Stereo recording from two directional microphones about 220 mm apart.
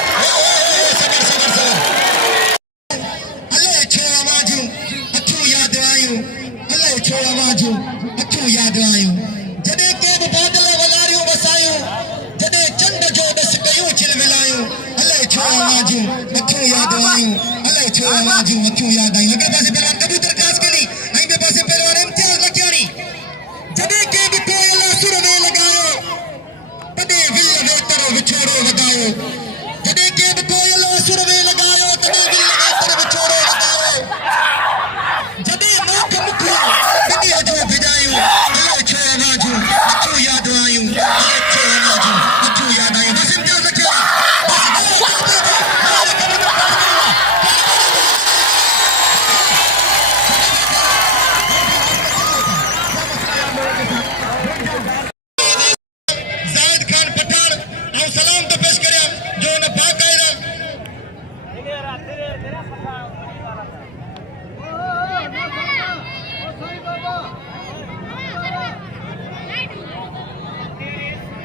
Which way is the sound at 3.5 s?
35° left (ahead or behind).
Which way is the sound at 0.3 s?
55° left (ahead or behind).